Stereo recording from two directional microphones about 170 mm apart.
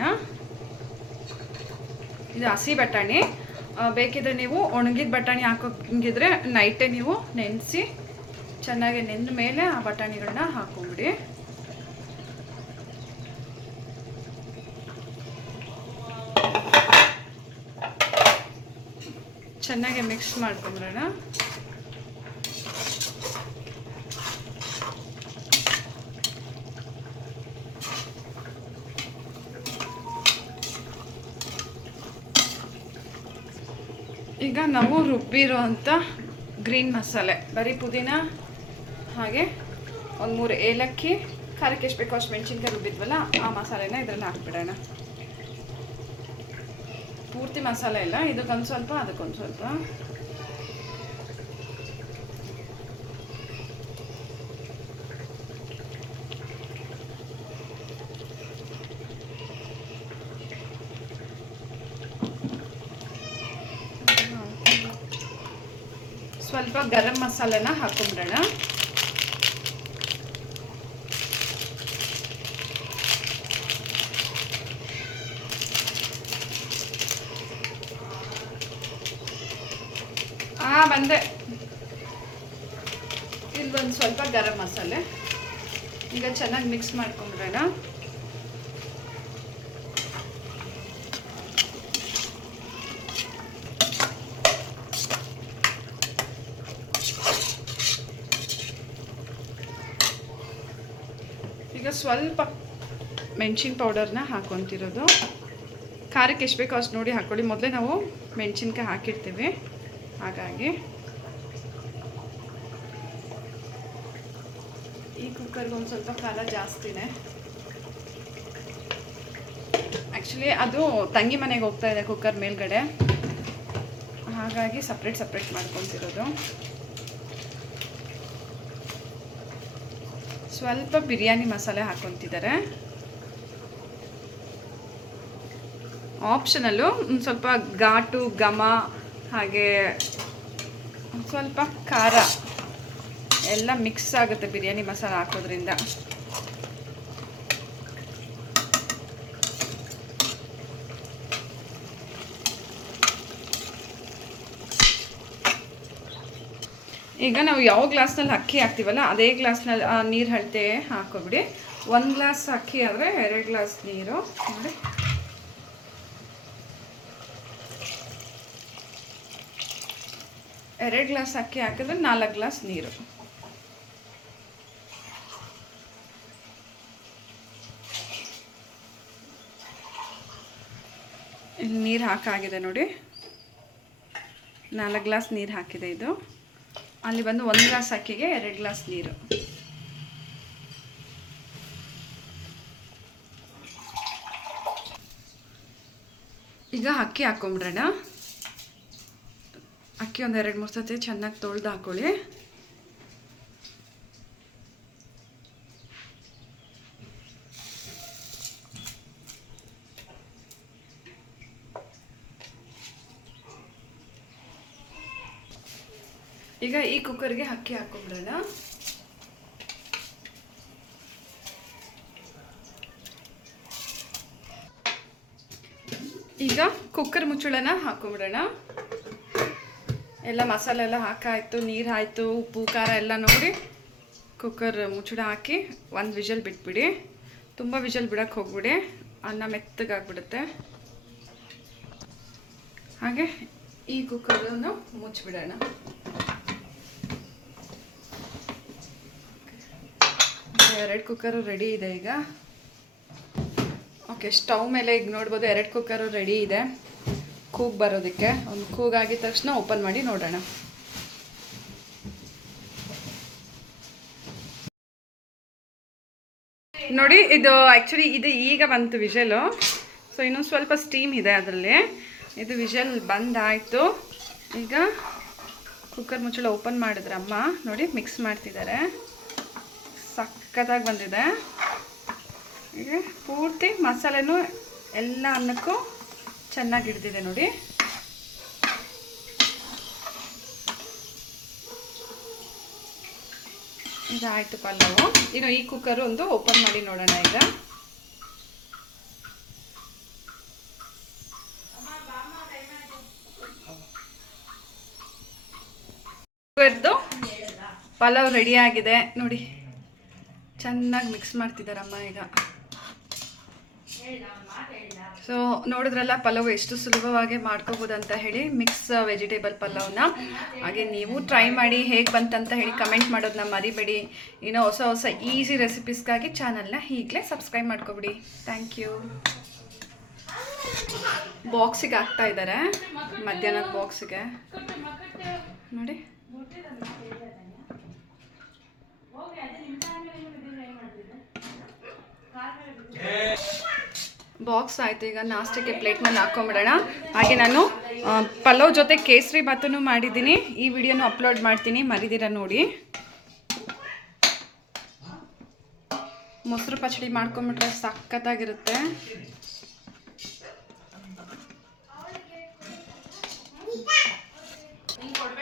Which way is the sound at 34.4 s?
Centre (ahead or behind).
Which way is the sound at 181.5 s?
Centre (ahead or behind).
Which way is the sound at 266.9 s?
15° right (ahead or behind).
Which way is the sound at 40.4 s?
10° left (ahead or behind).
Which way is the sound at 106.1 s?
Centre (ahead or behind).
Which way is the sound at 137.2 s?
Centre (ahead or behind).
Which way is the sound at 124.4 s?
5° left (ahead or behind).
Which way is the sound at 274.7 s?
Centre (ahead or behind).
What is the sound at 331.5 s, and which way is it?
Speech, 5° left (ahead or behind).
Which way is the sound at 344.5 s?
5° left (ahead or behind).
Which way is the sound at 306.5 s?
Centre (ahead or behind).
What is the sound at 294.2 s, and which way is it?
Speech, 25° left (ahead or behind).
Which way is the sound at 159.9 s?
Centre (ahead or behind).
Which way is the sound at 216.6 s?
10° left (ahead or behind).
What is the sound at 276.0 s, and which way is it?
Speech, centre (ahead or behind).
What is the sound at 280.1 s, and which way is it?
Speech, 10° left (ahead or behind).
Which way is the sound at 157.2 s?
5° right (ahead or behind).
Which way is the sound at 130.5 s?
Centre (ahead or behind).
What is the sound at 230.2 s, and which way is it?
A woman's voice, 10° left (ahead or behind).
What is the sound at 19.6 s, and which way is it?
A woman's voice, centre (ahead or behind).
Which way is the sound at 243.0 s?
Centre (ahead or behind).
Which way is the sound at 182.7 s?
Centre (ahead or behind).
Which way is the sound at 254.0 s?
20° right (ahead or behind).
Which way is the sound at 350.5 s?
20° left (ahead or behind).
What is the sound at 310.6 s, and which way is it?
Speech, 5° left (ahead or behind).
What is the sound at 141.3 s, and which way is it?
A woman's voice, 5° left (ahead or behind).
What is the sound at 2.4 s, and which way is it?
A woman's voice, 10° left (ahead or behind).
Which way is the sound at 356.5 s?
5° left (ahead or behind).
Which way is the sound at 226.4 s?
5° right (ahead or behind).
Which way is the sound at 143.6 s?
5° left (ahead or behind).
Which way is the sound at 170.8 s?
10° left (ahead or behind).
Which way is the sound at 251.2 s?
20° right (ahead or behind).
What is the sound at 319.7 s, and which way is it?
A woman's voice, 5° left (ahead or behind).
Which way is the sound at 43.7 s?
10° left (ahead or behind).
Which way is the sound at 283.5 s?
15° left (ahead or behind).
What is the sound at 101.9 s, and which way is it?
A woman's voice, 5° left (ahead or behind).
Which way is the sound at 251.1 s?
20° right (ahead or behind).